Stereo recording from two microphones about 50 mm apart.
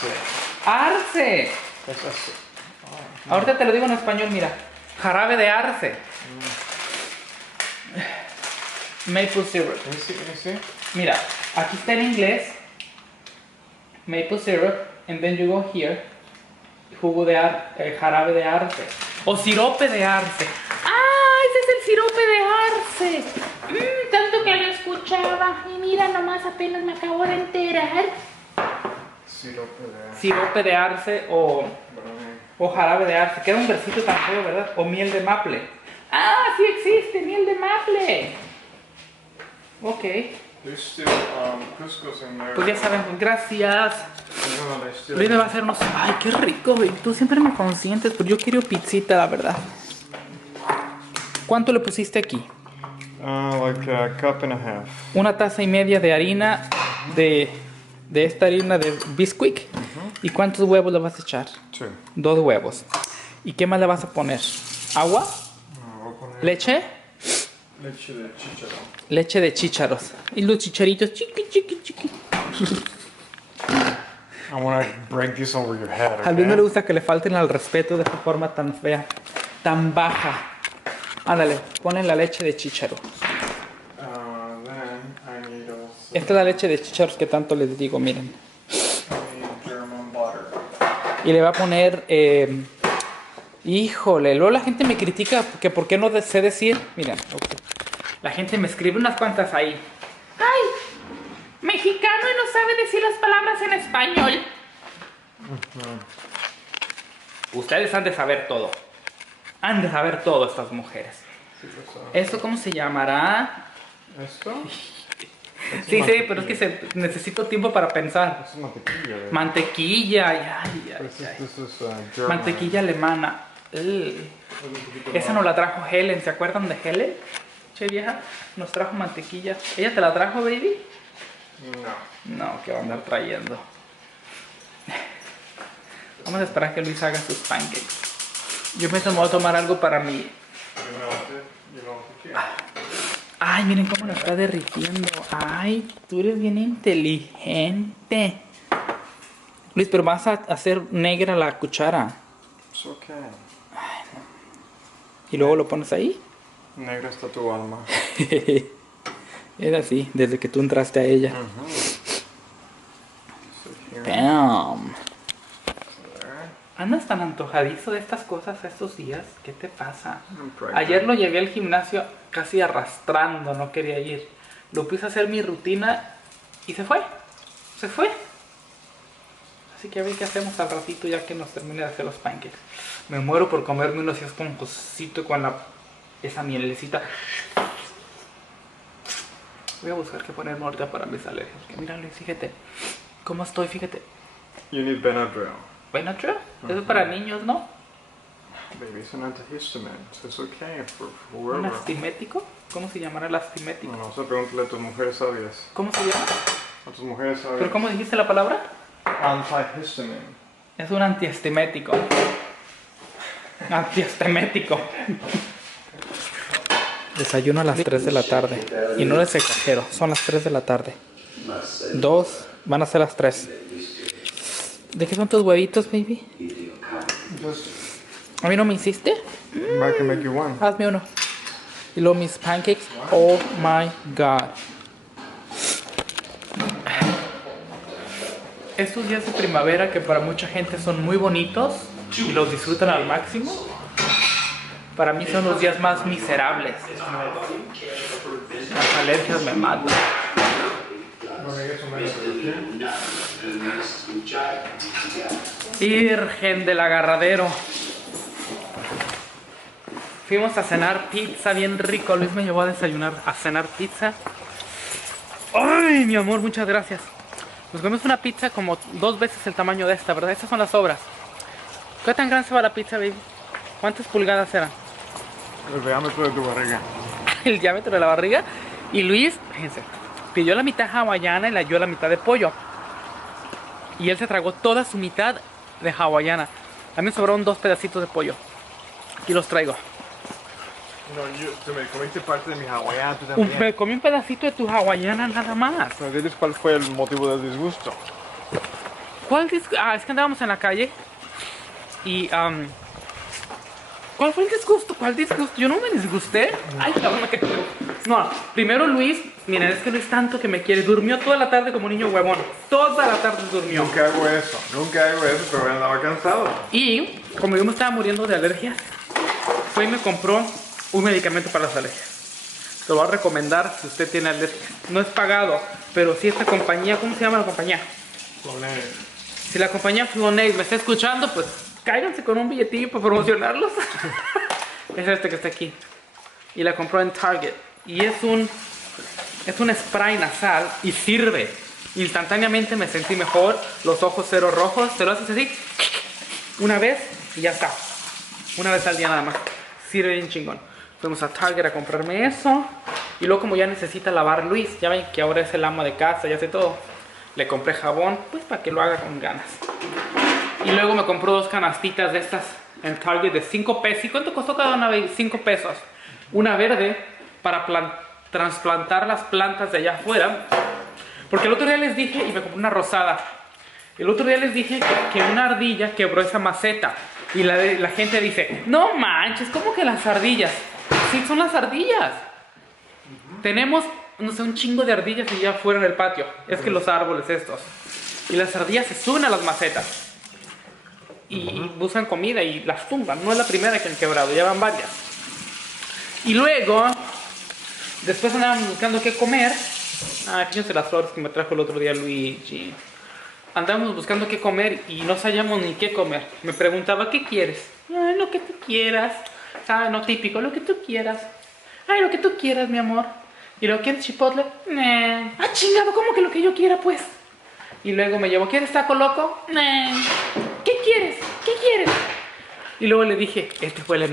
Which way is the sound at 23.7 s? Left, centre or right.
Centre.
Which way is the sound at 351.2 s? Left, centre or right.
Centre.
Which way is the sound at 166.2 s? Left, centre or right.
Centre.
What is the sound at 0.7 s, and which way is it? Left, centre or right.
Speech, centre.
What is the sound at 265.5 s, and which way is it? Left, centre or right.
Speech, centre.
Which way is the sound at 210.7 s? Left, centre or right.
Left.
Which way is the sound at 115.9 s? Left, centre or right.
Centre.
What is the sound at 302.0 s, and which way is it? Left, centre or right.
Speech, centre.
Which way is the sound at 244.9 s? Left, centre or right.
Centre.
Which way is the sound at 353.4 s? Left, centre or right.
Centre.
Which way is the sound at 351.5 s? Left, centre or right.
Centre.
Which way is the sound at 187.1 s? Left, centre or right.
Left.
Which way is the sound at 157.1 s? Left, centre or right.
Right.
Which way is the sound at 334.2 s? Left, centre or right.
Centre.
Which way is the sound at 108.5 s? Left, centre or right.
Right.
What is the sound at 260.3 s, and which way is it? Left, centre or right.
Speech, centre.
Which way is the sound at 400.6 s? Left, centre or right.
Left.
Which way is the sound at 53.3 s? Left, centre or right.
Centre.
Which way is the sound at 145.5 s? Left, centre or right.
Centre.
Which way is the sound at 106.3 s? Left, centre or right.
Right.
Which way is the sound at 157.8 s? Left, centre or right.
Centre.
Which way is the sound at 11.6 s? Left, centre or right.
Centre.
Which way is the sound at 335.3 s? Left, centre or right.
Centre.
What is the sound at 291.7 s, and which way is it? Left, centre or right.
Speech, centre.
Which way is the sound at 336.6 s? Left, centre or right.
Centre.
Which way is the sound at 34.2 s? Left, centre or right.
Centre.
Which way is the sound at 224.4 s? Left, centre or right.
Centre.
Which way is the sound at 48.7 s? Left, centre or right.
Centre.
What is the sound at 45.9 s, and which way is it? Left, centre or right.
Speech, right.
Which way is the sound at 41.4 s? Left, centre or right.
Right.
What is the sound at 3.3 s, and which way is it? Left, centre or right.
Speech, centre.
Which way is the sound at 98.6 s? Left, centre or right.
Centre.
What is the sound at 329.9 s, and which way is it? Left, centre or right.
Speech, centre.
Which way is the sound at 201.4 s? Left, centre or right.
Centre.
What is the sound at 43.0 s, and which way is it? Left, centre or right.
Speech, centre.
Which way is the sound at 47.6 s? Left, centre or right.
Right.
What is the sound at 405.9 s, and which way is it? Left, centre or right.
Speech, centre.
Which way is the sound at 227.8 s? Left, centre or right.
Centre.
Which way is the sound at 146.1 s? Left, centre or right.
Centre.